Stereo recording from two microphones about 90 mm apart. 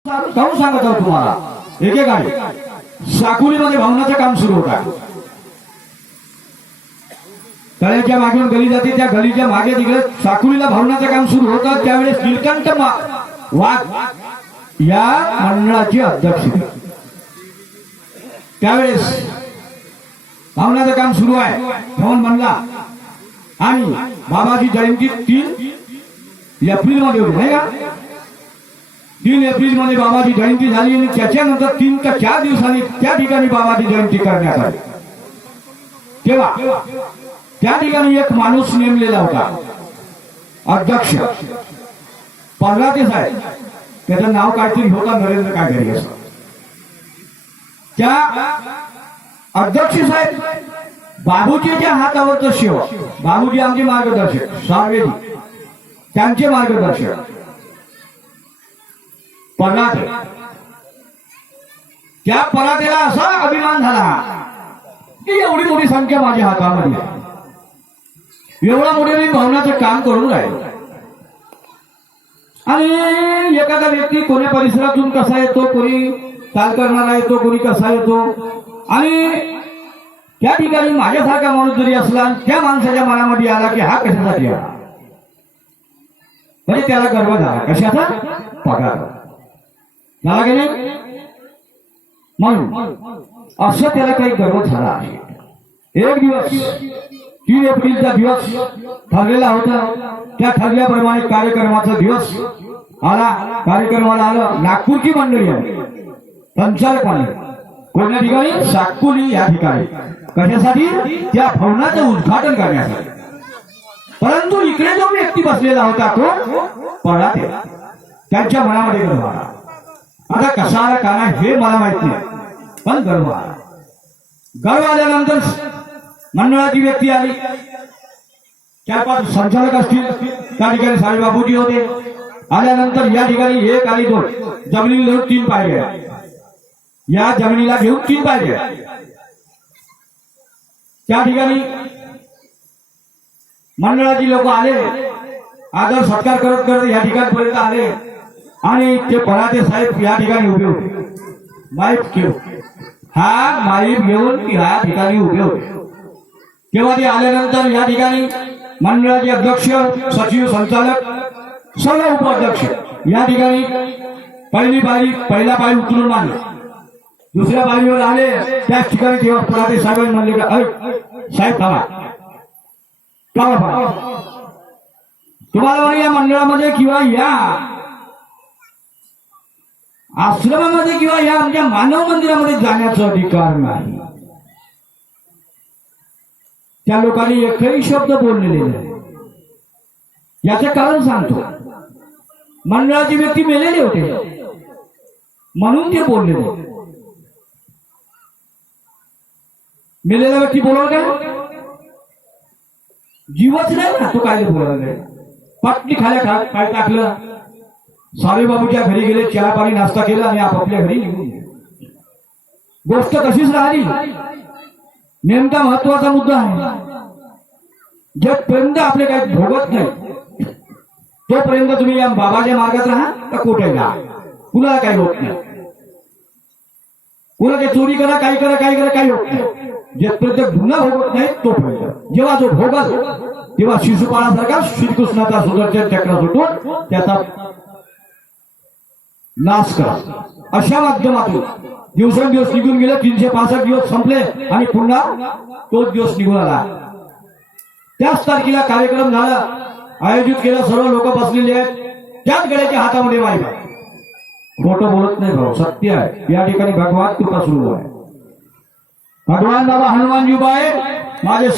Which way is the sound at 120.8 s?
35° left (ahead or behind).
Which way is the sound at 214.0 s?
35° left (ahead or behind).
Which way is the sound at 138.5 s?
30° left (ahead or behind).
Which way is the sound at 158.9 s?
20° left (ahead or behind).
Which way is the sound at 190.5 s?
25° left (ahead or behind).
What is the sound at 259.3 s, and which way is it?
A man's voice, 25° left (ahead or behind).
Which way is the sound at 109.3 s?
35° left (ahead or behind).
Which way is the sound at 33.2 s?
30° left (ahead or behind).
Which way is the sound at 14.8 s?
25° left (ahead or behind).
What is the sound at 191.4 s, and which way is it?
Speech, 25° left (ahead or behind).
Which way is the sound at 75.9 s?
40° left (ahead or behind).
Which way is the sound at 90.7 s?
25° left (ahead or behind).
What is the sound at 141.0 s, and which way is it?
A man's voice, 25° left (ahead or behind).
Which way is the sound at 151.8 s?
35° left (ahead or behind).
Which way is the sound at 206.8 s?
30° left (ahead or behind).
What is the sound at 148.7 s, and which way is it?
A man's voice, 35° left (ahead or behind).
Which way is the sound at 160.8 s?
35° left (ahead or behind).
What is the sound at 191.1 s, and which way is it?
Speech, 35° left (ahead or behind).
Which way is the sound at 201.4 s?
25° left (ahead or behind).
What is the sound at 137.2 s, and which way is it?
A man's voice, 35° left (ahead or behind).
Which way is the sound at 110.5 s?
25° left (ahead or behind).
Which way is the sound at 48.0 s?
25° left (ahead or behind).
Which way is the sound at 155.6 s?
25° left (ahead or behind).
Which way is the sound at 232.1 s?
30° left (ahead or behind).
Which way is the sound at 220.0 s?
25° left (ahead or behind).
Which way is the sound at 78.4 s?
35° left (ahead or behind).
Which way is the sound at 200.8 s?
35° left (ahead or behind).